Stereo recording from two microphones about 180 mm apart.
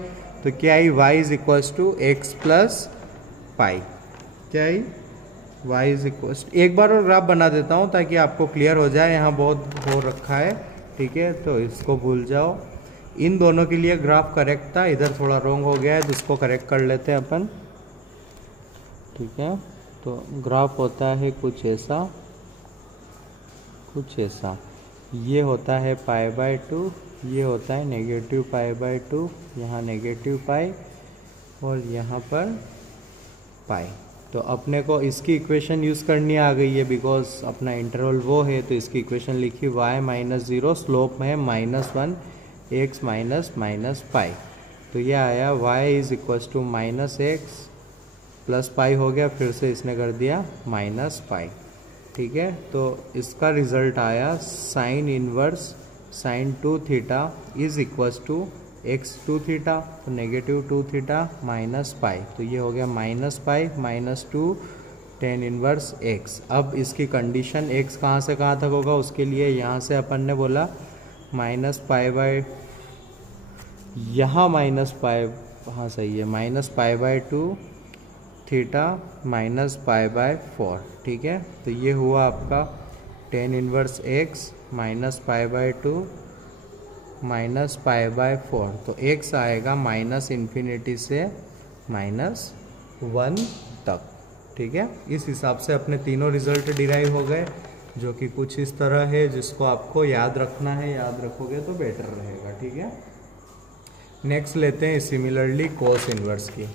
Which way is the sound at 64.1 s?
50° right (ahead or behind).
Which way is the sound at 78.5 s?
50° right (ahead or behind).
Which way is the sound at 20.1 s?
35° right (ahead or behind).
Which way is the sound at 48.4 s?
50° right (ahead or behind).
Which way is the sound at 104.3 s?
65° right (ahead or behind).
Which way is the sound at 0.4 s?
55° right (ahead or behind).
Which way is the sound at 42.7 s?
45° right (ahead or behind).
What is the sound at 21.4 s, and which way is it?
Speech, 30° right (ahead or behind).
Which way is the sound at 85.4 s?
55° right (ahead or behind).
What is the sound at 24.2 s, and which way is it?
A man's voice, 35° right (ahead or behind).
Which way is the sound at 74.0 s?
40° right (ahead or behind).